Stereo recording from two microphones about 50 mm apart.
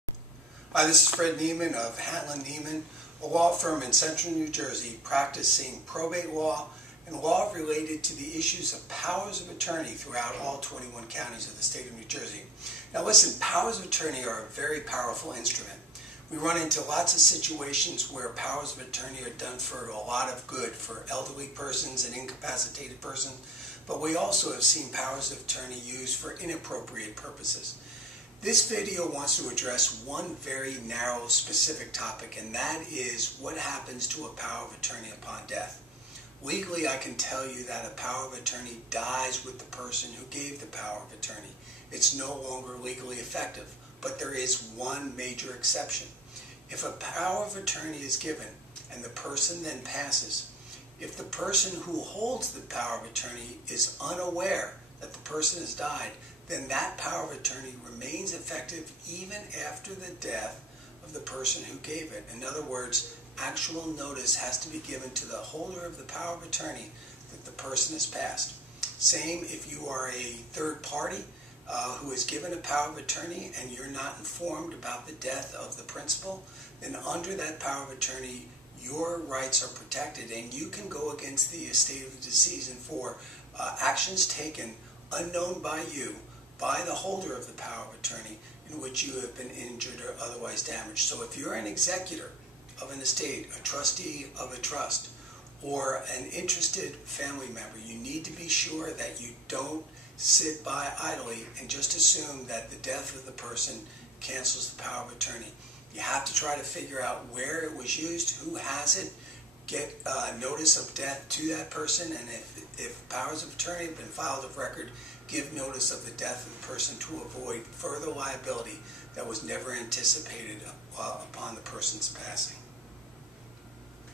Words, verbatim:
Hi, this is Fred Neiman of Hatlin Neiman, a law firm in Central New Jersey practicing probate law and law related to the issues of powers of attorney throughout all twenty-one counties of the state of New Jersey. Now listen, powers of attorney are a very powerful instrument. We run into lots of situations where powers of attorney are done for a lot of good for elderly persons and incapacitated persons, but we also have seen powers of attorney used for inappropriate purposes. This video wants to address one very narrow, specific topic, and that is what happens to a power of attorney upon death. Legally, I can tell you that a power of attorney dies with the person who gave the power of attorney. It's no longer legally effective, but there is one major exception. If a power of attorney is given and the person then passes, if the person who holds the power of attorney is unaware that the person has died, then that power of attorney remains effective even after the death of the person who gave it. In other words, actual notice has to be given to the holder of the power of attorney that the person has passed. Same if you are a third party uh, who is given a power of attorney and you're not informed about the death of the principal, then under that power of attorney, your rights are protected and you can go against the estate of the deceased for uh, actions taken unknown by you, by the holder of the power of attorney, in which you have been injured or otherwise damaged. So if you're an executor of an estate, a trustee of a trust, or an interested family member, you need to be sure that you don't sit by idly and just assume that the death of the person cancels the power of attorney. You have to try to figure out where it was used, who has it, get uh, notice of death to that person, and if, if powers of attorney have been filed of record, give notice of the death of the person to avoid further liability that was never anticipated uh, upon the person's passing.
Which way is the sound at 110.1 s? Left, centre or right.
Centre.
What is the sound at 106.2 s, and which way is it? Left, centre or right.
Speech, centre.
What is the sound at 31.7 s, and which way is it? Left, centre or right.
Speech, centre.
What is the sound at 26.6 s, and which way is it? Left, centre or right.
Speech, centre.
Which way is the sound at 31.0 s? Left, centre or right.
Centre.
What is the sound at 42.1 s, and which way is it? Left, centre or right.
Speech, centre.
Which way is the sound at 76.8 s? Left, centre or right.
Centre.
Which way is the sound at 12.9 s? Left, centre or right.
Centre.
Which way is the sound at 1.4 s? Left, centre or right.
Centre.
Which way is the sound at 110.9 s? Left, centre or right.
Centre.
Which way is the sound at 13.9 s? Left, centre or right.
Centre.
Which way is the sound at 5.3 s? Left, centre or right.
Centre.